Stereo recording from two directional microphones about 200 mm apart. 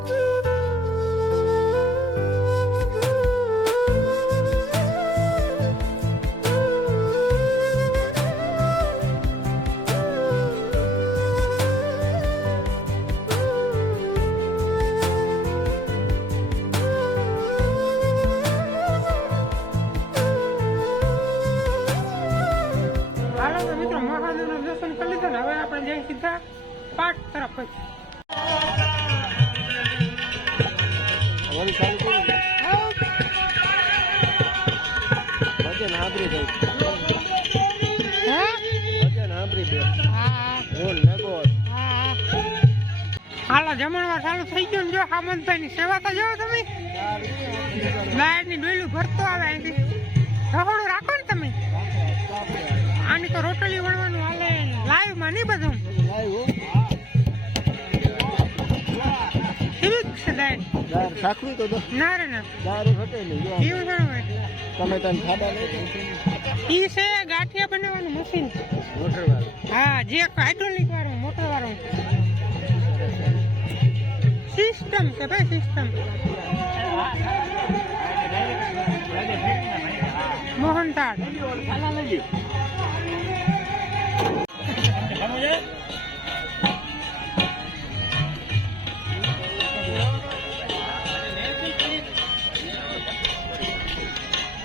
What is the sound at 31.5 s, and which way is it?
Music, 35° right (ahead or behind).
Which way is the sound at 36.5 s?
20° left (ahead or behind).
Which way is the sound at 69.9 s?
5° left (ahead or behind).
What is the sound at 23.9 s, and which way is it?
Speech, 10° right (ahead or behind).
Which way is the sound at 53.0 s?
Centre (ahead or behind).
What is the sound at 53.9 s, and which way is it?
Music, 25° right (ahead or behind).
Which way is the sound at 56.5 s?
45° right (ahead or behind).